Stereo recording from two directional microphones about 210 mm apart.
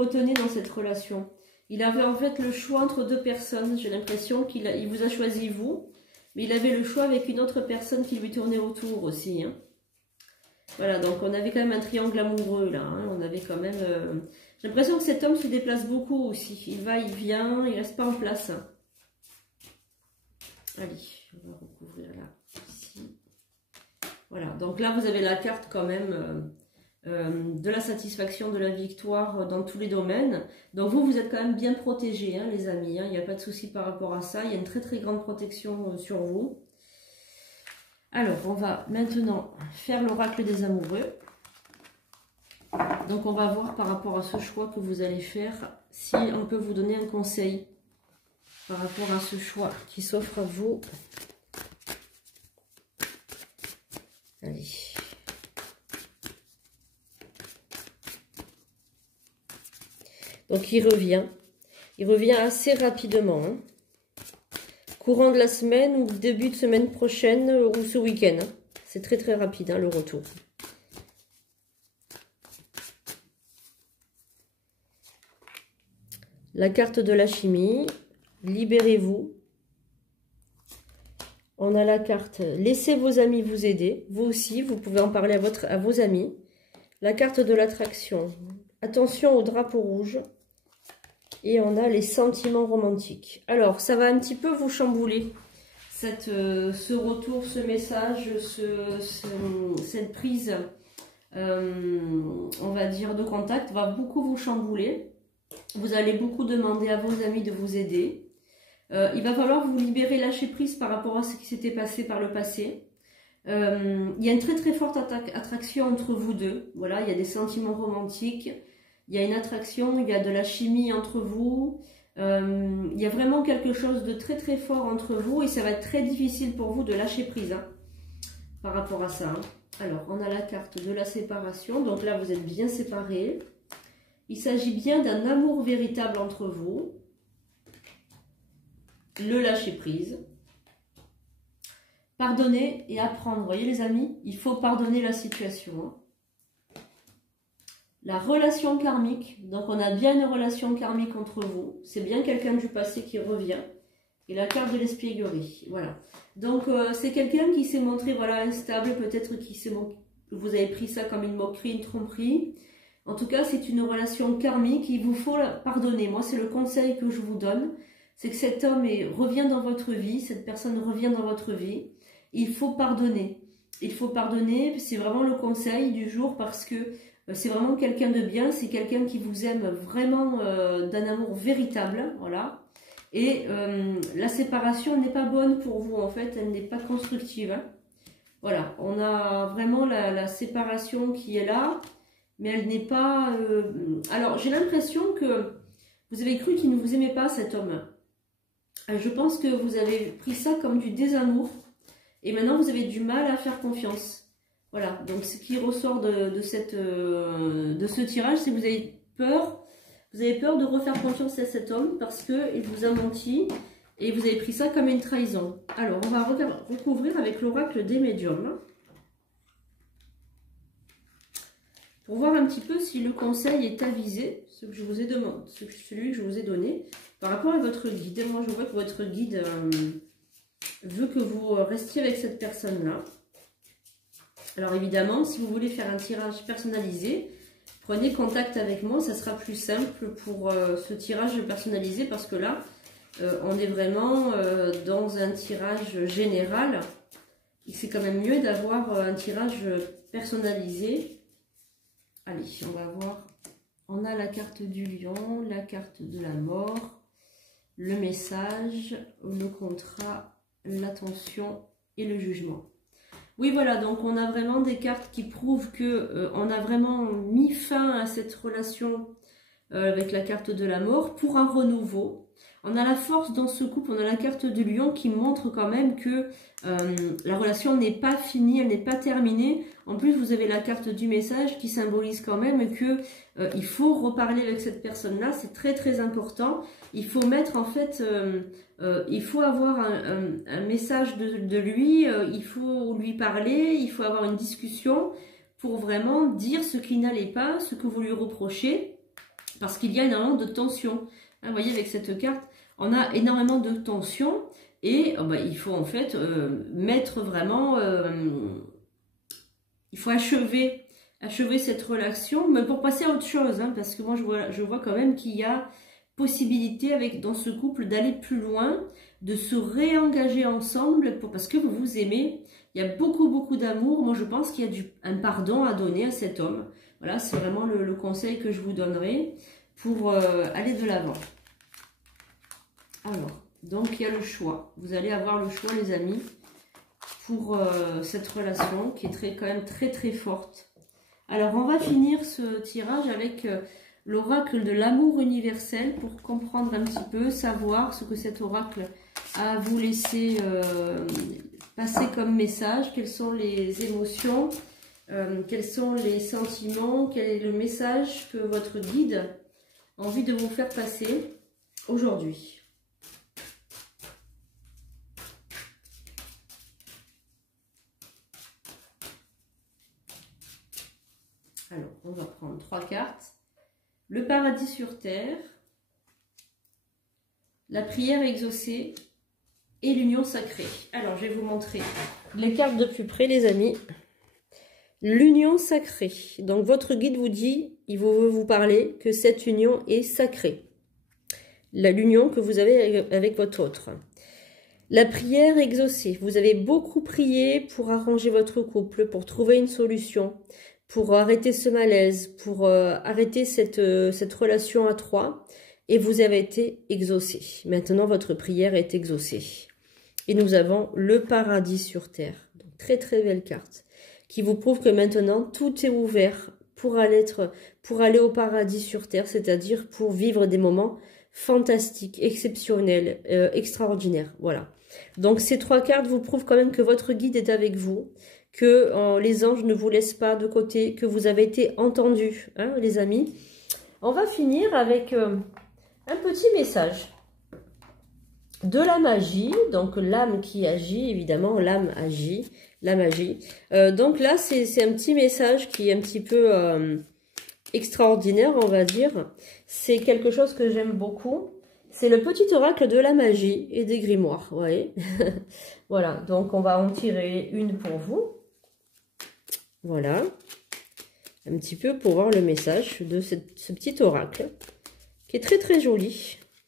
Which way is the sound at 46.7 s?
50° left (ahead or behind).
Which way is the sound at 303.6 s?
50° left (ahead or behind).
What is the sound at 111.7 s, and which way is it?
A woman's voice, 45° left (ahead or behind).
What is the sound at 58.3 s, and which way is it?
Shuffling cards, 15° left (ahead or behind).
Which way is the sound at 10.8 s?
45° left (ahead or behind).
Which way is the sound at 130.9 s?
40° left (ahead or behind).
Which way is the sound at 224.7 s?
45° left (ahead or behind).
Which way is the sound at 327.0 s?
50° left (ahead or behind).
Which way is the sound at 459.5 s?
40° left (ahead or behind).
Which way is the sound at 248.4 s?
50° left (ahead or behind).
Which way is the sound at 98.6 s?
40° left (ahead or behind).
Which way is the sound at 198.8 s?
45° left (ahead or behind).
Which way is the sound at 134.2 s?
40° left (ahead or behind).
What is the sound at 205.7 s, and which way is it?
Speech, 45° left (ahead or behind).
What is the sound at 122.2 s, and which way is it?
A woman's voice, 40° left (ahead or behind).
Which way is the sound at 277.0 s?
50° left (ahead or behind).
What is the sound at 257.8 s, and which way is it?
Speech, 40° left (ahead or behind).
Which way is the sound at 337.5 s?
45° left (ahead or behind).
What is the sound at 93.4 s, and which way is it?
A woman's voice, 40° left (ahead or behind).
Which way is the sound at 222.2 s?
50° left (ahead or behind).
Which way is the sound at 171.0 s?
40° left (ahead or behind).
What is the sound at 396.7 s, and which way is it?
Speech, 40° left (ahead or behind).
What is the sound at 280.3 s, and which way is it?
Speech, 50° left (ahead or behind).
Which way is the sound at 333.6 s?
40° left (ahead or behind).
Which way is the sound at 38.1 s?
45° left (ahead or behind).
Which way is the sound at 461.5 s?
40° left (ahead or behind).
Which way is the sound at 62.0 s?
40° left (ahead or behind).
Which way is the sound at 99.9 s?
45° left (ahead or behind).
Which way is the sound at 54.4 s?
45° left (ahead or behind).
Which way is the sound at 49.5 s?
45° left (ahead or behind).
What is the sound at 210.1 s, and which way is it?
Speech, 55° left (ahead or behind).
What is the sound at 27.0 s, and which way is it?
Speech, 50° left (ahead or behind).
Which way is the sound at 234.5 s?
45° left (ahead or behind).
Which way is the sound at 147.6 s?
40° left (ahead or behind).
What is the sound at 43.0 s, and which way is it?
Speech, 45° left (ahead or behind).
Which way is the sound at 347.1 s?
45° left (ahead or behind).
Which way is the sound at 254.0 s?
45° left (ahead or behind).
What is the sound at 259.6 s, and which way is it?
Speech, 40° left (ahead or behind).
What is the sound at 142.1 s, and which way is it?
A woman's voice, 40° left (ahead or behind).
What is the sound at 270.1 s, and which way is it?
Speech, 50° left (ahead or behind).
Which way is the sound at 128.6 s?
40° left (ahead or behind).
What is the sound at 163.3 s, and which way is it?
A woman's voice, 45° left (ahead or behind).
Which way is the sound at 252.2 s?
45° left (ahead or behind).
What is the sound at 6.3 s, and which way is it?
Speech, 45° left (ahead or behind).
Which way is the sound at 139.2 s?
40° left (ahead or behind).